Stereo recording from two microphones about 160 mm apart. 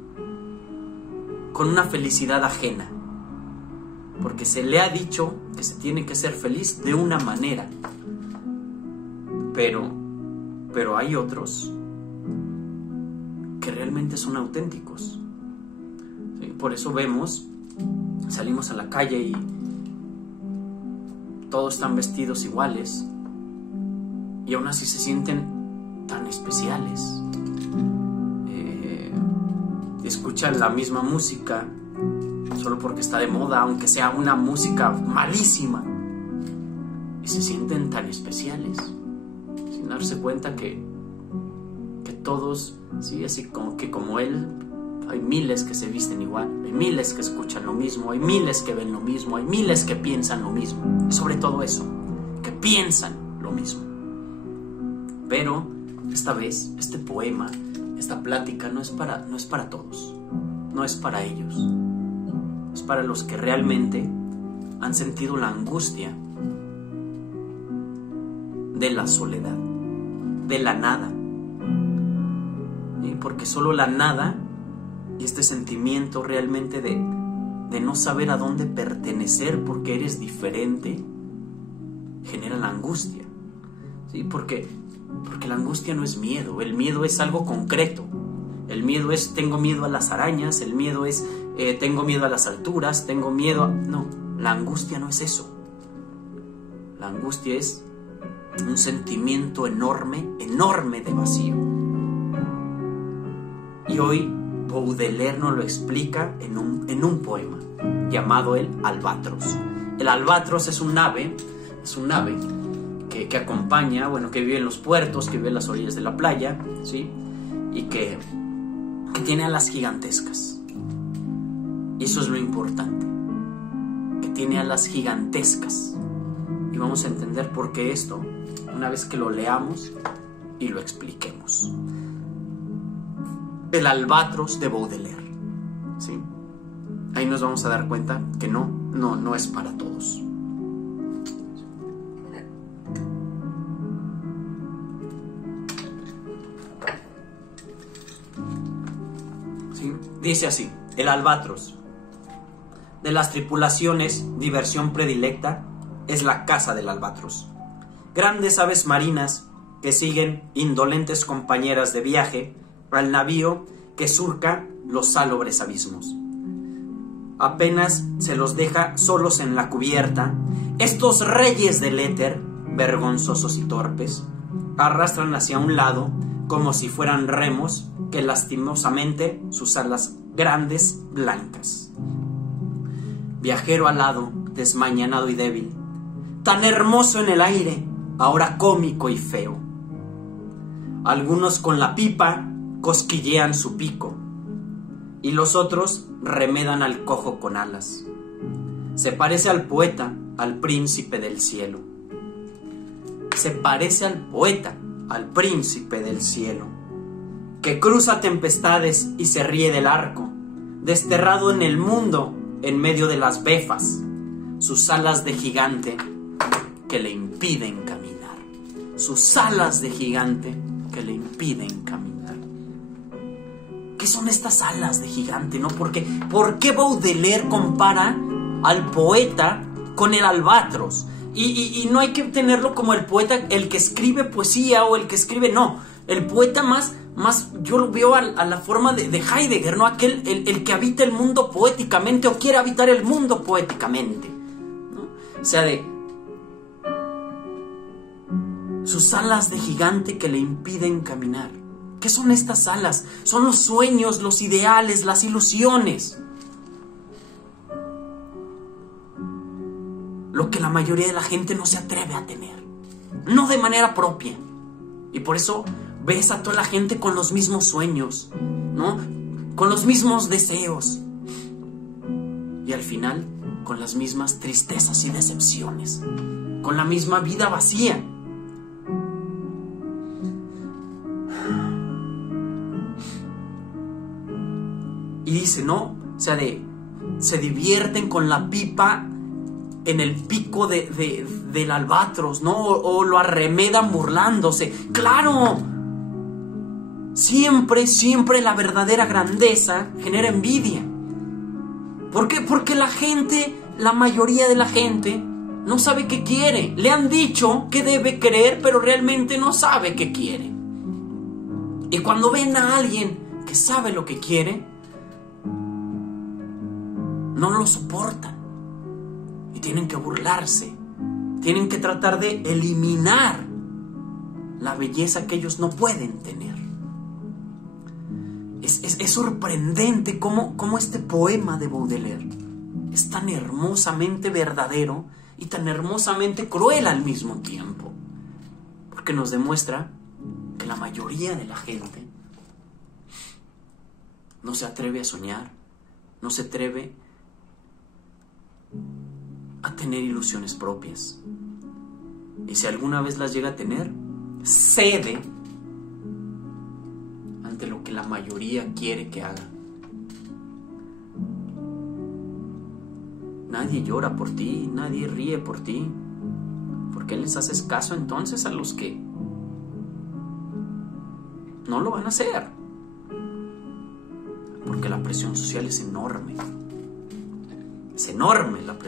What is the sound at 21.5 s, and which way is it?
Speech, 30° right (ahead or behind).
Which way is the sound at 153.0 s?
30° right (ahead or behind).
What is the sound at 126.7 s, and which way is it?
Speech, 30° right (ahead or behind).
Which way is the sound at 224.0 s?
30° right (ahead or behind).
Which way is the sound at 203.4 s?
30° right (ahead or behind).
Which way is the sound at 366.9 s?
30° right (ahead or behind).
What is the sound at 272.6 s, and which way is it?
Speech, 30° right (ahead or behind).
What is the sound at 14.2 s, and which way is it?
Speech, 30° right (ahead or behind).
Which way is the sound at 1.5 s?
30° right (ahead or behind).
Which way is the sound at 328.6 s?
30° right (ahead or behind).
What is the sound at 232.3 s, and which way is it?
Speech, 30° right (ahead or behind).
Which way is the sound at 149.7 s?
30° right (ahead or behind).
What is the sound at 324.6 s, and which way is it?
Speech, 30° right (ahead or behind).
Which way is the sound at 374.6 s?
30° right (ahead or behind).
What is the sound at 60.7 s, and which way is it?
Speech, 30° right (ahead or behind).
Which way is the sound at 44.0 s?
30° right (ahead or behind).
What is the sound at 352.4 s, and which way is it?
Speech, 30° right (ahead or behind).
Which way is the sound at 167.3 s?
30° right (ahead or behind).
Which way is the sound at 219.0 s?
35° right (ahead or behind).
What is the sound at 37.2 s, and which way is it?
Speech, 30° right (ahead or behind).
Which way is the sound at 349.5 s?
30° right (ahead or behind).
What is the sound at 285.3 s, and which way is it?
A woman's voice, 30° right (ahead or behind).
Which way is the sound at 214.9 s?
30° right (ahead or behind).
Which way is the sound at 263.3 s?
30° right (ahead or behind).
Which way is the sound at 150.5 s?
30° right (ahead or behind).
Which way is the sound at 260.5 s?
30° right (ahead or behind).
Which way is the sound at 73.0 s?
30° right (ahead or behind).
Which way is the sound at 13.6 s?
30° right (ahead or behind).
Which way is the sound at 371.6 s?
30° right (ahead or behind).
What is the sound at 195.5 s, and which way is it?
Speech, 30° right (ahead or behind).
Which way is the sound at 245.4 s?
25° right (ahead or behind).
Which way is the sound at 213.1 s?
30° right (ahead or behind).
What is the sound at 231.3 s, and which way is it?
Music, 30° right (ahead or behind).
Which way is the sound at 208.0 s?
30° right (ahead or behind).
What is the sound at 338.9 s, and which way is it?
Speech, 30° right (ahead or behind).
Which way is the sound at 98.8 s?
30° right (ahead or behind).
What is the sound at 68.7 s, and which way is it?
Speech, 30° right (ahead or behind).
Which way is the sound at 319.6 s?
30° right (ahead or behind).